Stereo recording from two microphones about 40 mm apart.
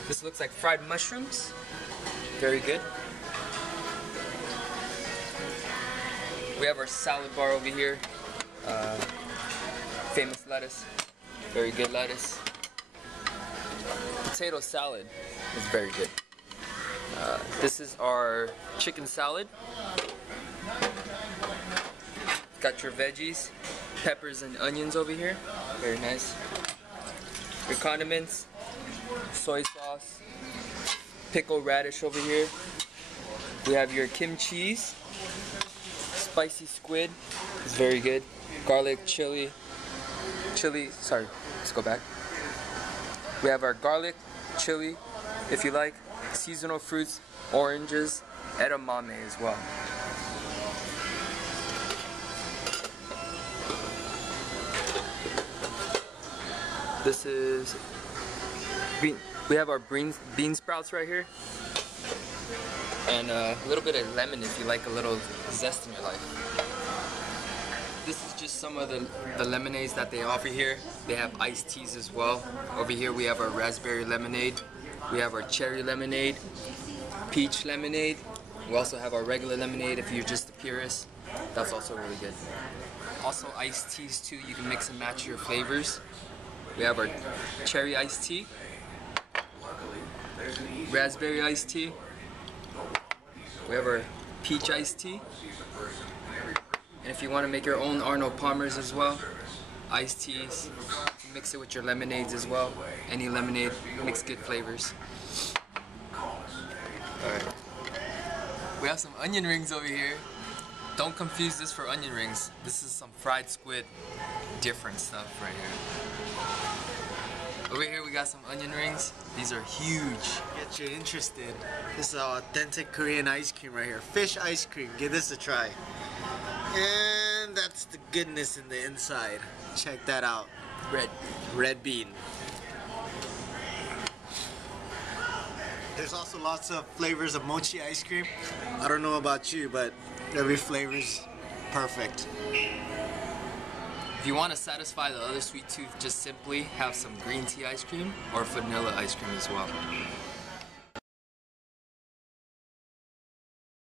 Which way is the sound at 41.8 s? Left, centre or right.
Centre.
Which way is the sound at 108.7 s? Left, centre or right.
Centre.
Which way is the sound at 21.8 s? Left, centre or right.
Right.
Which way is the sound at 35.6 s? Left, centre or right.
Centre.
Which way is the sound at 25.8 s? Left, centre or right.
Centre.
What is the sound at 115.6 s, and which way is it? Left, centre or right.
Speech, centre.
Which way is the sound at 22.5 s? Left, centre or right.
Left.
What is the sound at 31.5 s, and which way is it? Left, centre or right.
A man's voice, left.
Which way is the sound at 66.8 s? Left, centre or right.
Centre.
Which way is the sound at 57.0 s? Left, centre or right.
Centre.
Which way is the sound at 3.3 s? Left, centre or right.
Left.